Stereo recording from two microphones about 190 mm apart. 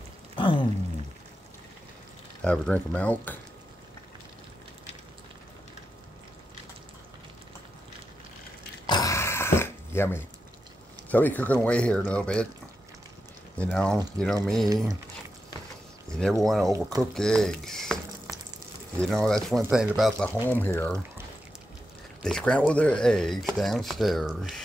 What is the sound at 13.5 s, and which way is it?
Speech, 5° left (ahead or behind).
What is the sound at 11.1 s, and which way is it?
Speech, 10° left (ahead or behind).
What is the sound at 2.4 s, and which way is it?
Speech, 5° left (ahead or behind).